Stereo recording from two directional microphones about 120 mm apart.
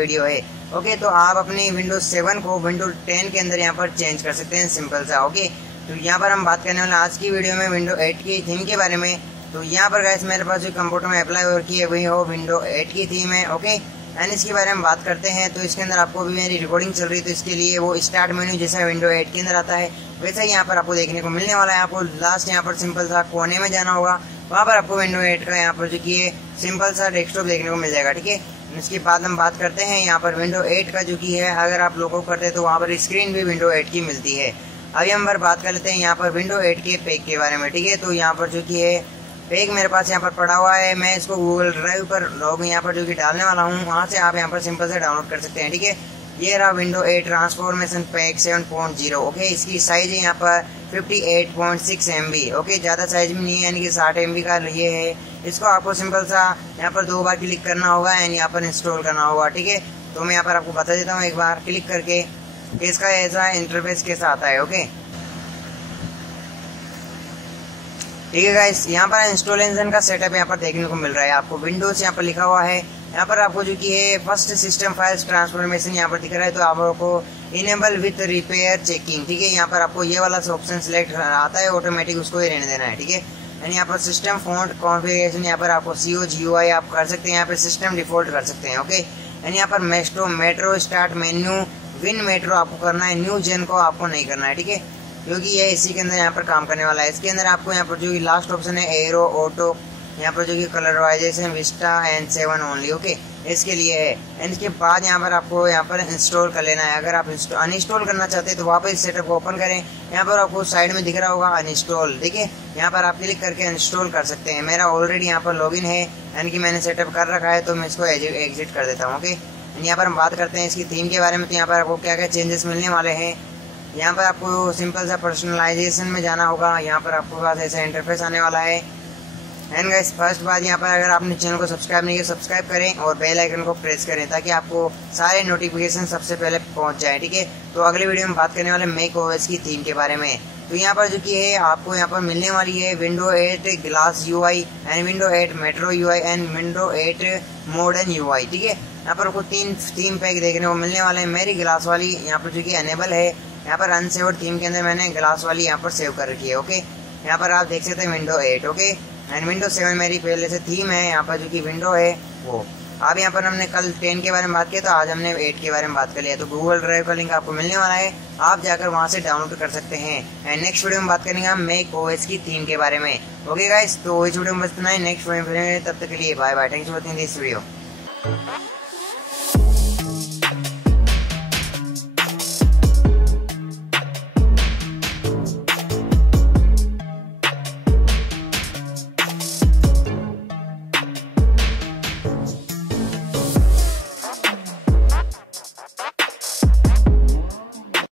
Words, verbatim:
Video है। Okay, तो आप अपने विंडोज सेवन को विंडोज टेन के अंदर यहाँ पर चेंज कर सकते हैं, सिंपल सा। ओके, तो यहाँ पर हम बात करने वाले आज की वीडियो में विंडो एट की थीम के बारे में। तो यहाँ पर गाइस मेरे पास जो कंप्यूटर में अप्लाई हो रखी है वही हो विंडो एट की थीम है। ओके, एंड इसके बारे में बात करते हैं। तो इसके अंदर आपको भी मेरी रिकॉर्डिंग चल रही है, तो इसके लिए वो स्टार्ट मेन्यू जैसा विंडो एट के अंदर आता है वैसा ही यहाँ पर आपको देखने को मिलने वाला है। आपको लास्ट यहाँ पर सिंपल सा कोने में जाना होगा, वहाँ पर आपको विंडो एट का यहाँ पर जो कि सिंपल सा डेस्कटॉप देखने को मिल जाएगा। ठीक है, इसके बाद हम बात करते हैं यहाँ पर विंडो एट का जो कि है, अगर आप लोगो करते हैं तो वहाँ पर स्क्रीन भी विंडो एट की मिलती है। अभी हम पर बात कर लेते हैं यहाँ पर विंडो एट के पैक के बारे में। ठीक है, तो यहाँ पर जो कि है पैक मेरे पास यहाँ पर पड़ा हुआ है, मैं इसको गूगल ड्राइव पर लॉग यहाँ पर जो कि डालने वाला हूँ, वहाँ से आप यहाँ पर सिंपल से डाउनलोड कर सकते हैं। ठीक है, ये रहा window eight transformation pack seven point zero. Okay, इसकी साइज है यहाँ पर fifty eight point six M B. Okay, ज़्यादा साइज भी नहीं है, यानी कि साठ एम बी का ये है। इसको आपको सिंपल सा यहाँ पर दो बार क्लिक करना होगा एंड यहाँ पर इंस्टॉल करना होगा। ठीक है, तो मैं यहाँ पर आपको बता देता हूँ एक बार क्लिक करके कि इसका ऐसा इंटरफेस कैसा आता है। ओके, ठीक है गाइस, यहाँ पर इंस्टॉलेशन का सेटअप यहाँ पर देखने को मिल रहा है। आपको विंडोज यहाँ पर लिखा हुआ है, यहाँ पर आपको जो कि है फर्स्ट सिस्टम फाइल्स ट्रांसफॉर्मेशन यहाँ पर दिख रहा है। तो आपको इनेबल विथ रिपेयर चेकिंग, ठीक है, यहाँ पर आपको ये वाला ऑप्शन सिलेक्ट आता है, ऑटोमेटिक उसको ही रहने देना है। ठीक है, एंड यहाँ पर सिस्टम फॉन्ट कॉन्फ़िगरेशन यहाँ पर आपको सी ओ जी यू आई आप कर सकते हैं, यहाँ पर सिस्टम डिफॉल्ट कर सकते हैं। ओके, एंड यहाँ पर maestro metro start menu win metro आपको करना है, न्यू जेन को आपको नहीं करना है। ठीक है, क्योंकि ये इसी के अंदर यहाँ पर काम करने वाला है। इसके अंदर आपको यहाँ पर जो लास्ट ऑप्शन है एरो ऑटो, यहाँ पर जो कि colourisation Vista and seven only. Okay, इसके लिए है। एंड इसके बाद यहाँ पर आपको यहाँ पर इंस्टॉल कर लेना है। अगर आप अनइंस्टॉल करना चाहते हैं तो वहाँ पर इस सेटअप को ओपन करें, यहाँ पर आपको साइड में दिख रहा होगा अनइंस्टॉल। देखिए, यहाँ पर आप क्लिक करके इंस्टॉल कर सकते हैं। मेरा ऑलरेडी यहाँ पर लॉगिन है, यानी कि मैंने सेटअप कर रखा है, तो मैं इसको एग्जिट कर देता हूँ। ओके, यहाँ पर हम बात करते हैं इसकी थीम के बारे में। तो यहाँ पर आपको क्या क्या चेंजेस मिलने वाले हैं। यहाँ पर आपको सिंपल सा पर्सनलाइजेशन में जाना होगा, यहाँ पर आपको पास ऐसा इंटरफेस आने वाला है। एंड गाइस फर्स्ट बात, यहाँ पर अगर आपने चैनल को सब्सक्राइब नहीं किया सब्सक्राइब करें और बेल आइकन को प्रेस करें ताकि आपको सारे नोटिफिकेशन सबसे पहले पहुँच जाए। ठीक है, तो अगले वीडियो में बात करने वाले मैक ओएस की थीम के बारे में। तो यहाँ पर जो कि है आपको यहाँ पर मिलने वाली है window eight glass you I and window eight metro you I and window eight modern you आई। ठीक है, यहाँ पर आपको तीन थीम पैक देखने को मिलने वाले हैं। मेरी ग्लास वाली यहाँ पर जो कि अनेबल है, यहाँ पर अनसेव्ड थीम के अंदर मैंने ग्लास वाली यहाँ पर सेव कर रखी है। ओके, यहाँ पर आप देख सकते हैं window eight. Okay, and window seven मेरी पहले से थीम है, यहाँ पर जो कि विंडो है वो। अब यहाँ पर हमने कल टेन के बारे में बात किया, तो आज हमने एट के बारे में बात कर लिया। तो गूगल ड्राइव का लिंक आपको मिलने वाला है, आप जाकर वहाँ से डाउनलोड कर सकते हैं। एंड नेक्स्ट वीडियो में बात करेंगे हम मैक ओएस की थीम के बारे में। ओके गाइस, तो इस वीडियो में बस इतना ही। नेक्स्ट वीडियो में तब तक के लिए bye bye, thanks for watching this video.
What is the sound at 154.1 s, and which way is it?
A man's voice, 30° left (ahead or behind).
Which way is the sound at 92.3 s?
25° left (ahead or behind).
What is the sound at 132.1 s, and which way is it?
Speech, 25° left (ahead or behind).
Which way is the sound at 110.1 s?
30° left (ahead or behind).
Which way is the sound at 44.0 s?
20° left (ahead or behind).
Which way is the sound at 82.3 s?
35° left (ahead or behind).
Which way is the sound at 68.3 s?
20° left (ahead or behind).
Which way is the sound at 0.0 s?
25° left (ahead or behind).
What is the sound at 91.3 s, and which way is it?
A man's voice, 15° left (ahead or behind).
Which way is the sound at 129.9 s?
20° left (ahead or behind).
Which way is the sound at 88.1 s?
25° left (ahead or behind).